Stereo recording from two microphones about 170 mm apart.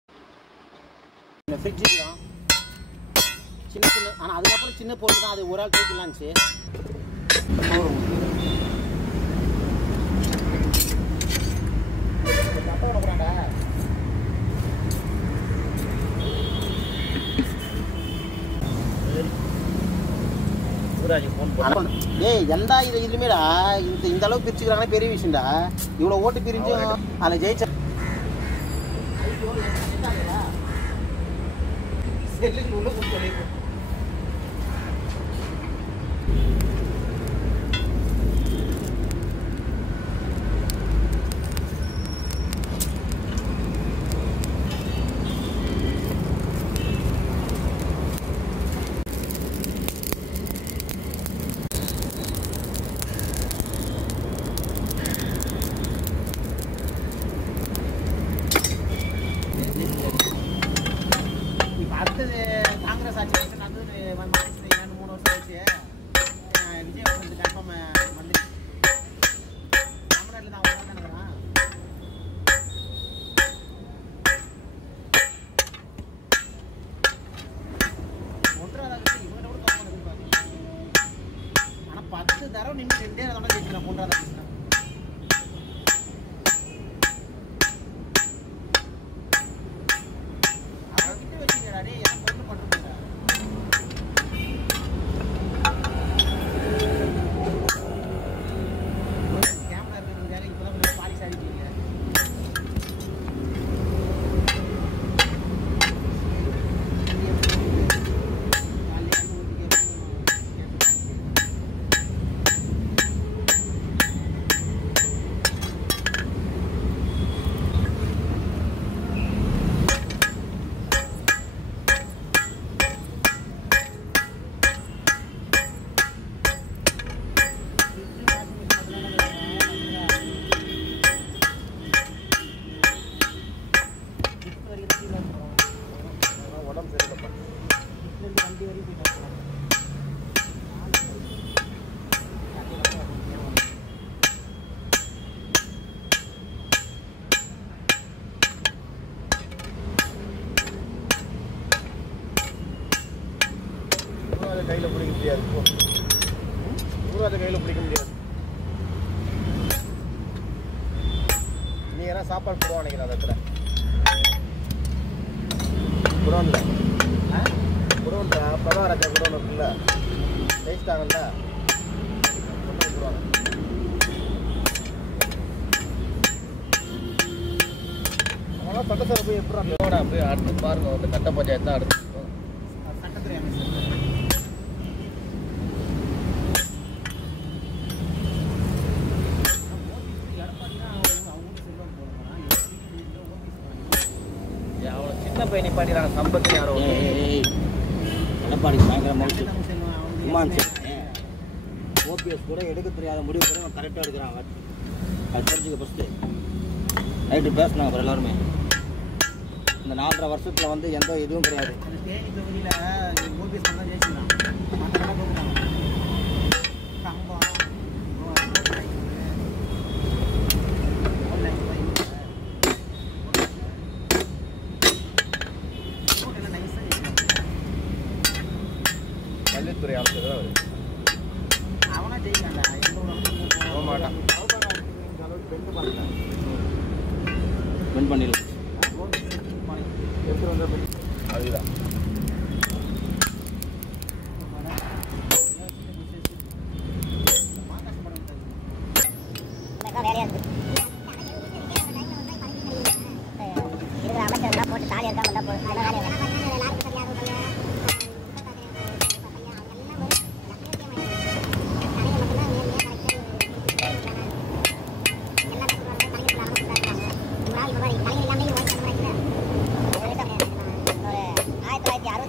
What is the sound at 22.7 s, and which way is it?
Speech, 25° left (ahead or behind).